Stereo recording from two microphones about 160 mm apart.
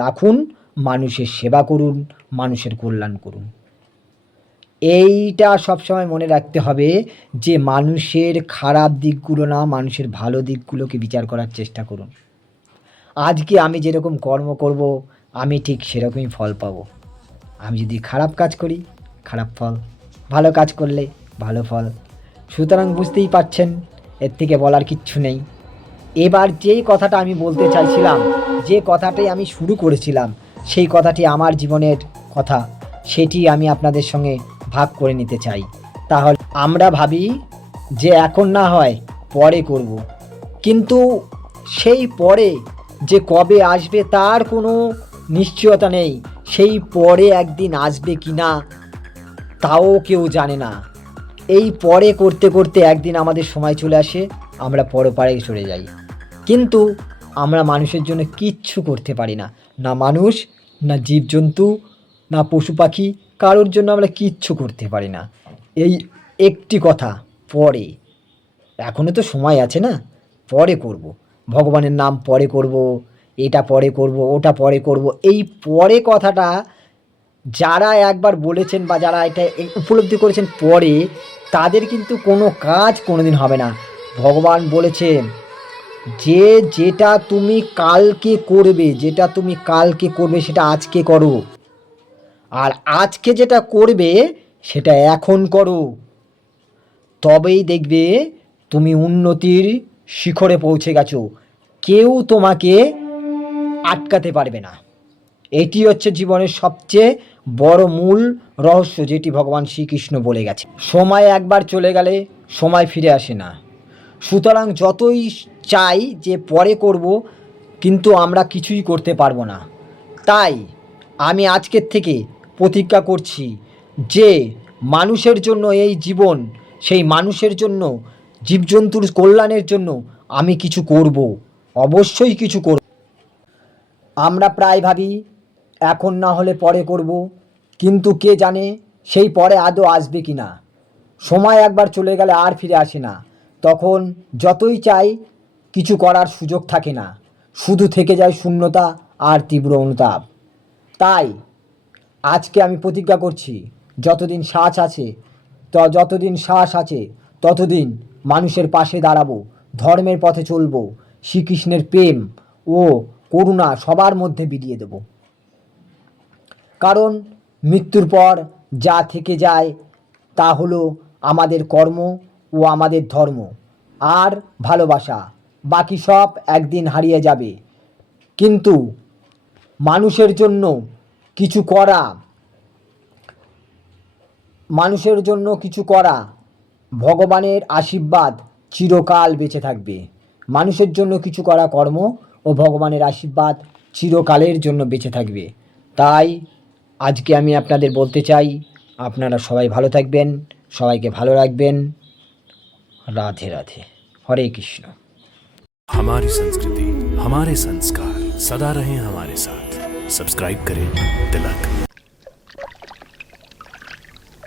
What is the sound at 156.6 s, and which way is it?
A man's voice, 50° right (ahead or behind).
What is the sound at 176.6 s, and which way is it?
A man's voice, 45° right (ahead or behind).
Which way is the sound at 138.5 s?
50° right (ahead or behind).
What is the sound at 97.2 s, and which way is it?
Speech, 5° right (ahead or behind).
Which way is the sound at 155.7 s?
20° right (ahead or behind).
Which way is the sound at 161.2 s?
50° right (ahead or behind).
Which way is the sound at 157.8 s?
20° right (ahead or behind).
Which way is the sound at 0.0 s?
5° right (ahead or behind).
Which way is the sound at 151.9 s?
20° right (ahead or behind).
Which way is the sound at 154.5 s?
30° right (ahead or behind).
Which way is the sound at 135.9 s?
20° right (ahead or behind).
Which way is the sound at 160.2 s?
20° right (ahead or behind).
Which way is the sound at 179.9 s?
45° right (ahead or behind).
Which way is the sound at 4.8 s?
5° right (ahead or behind).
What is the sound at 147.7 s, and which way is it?
Speech, 50° right (ahead or behind).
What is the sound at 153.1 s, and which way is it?
Speech, 50° right (ahead or behind).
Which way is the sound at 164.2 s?
55° right (ahead or behind).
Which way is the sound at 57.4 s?
10° right (ahead or behind).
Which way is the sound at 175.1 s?
30° right (ahead or behind).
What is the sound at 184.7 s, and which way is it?
A man's voice, 20° right (ahead or behind).